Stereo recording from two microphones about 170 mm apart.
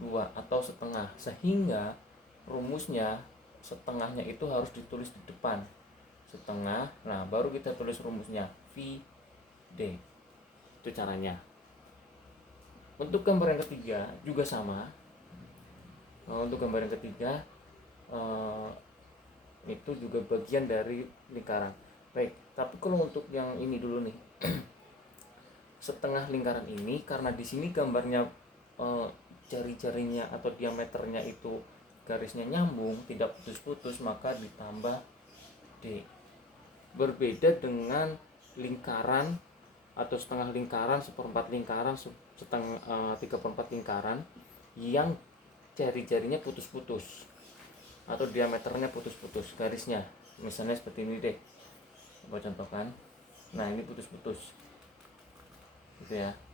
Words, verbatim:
dua atau setengah, sehingga rumusnya setengahnya itu harus ditulis di depan. Setengah, nah baru kita tulis rumusnya V D. Itu caranya. Untuk gambar yang ketiga juga sama. Nah, untuk gambar yang ketiga eh, itu juga bagian dari lingkaran. Baik, tapi kalau untuk yang ini dulu nih, setengah lingkaran ini, karena di sini gambarnya eh, jari-jarinya atau diameternya itu garisnya nyambung, tidak putus-putus, maka ditambah D. Berbeda dengan lingkaran atau setengah lingkaran, seperempat lingkaran, setengah uh, tiga per empat lingkaran yang jari-jarinya putus-putus atau diameternya putus-putus garisnya. Misalnya seperti ini deh, coba contohkan. Nah ini putus-putus gitu ya.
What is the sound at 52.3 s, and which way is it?
Speech, 40° left (ahead or behind).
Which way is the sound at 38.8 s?
55° left (ahead or behind).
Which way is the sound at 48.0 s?
55° left (ahead or behind).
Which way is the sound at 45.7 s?
55° left (ahead or behind).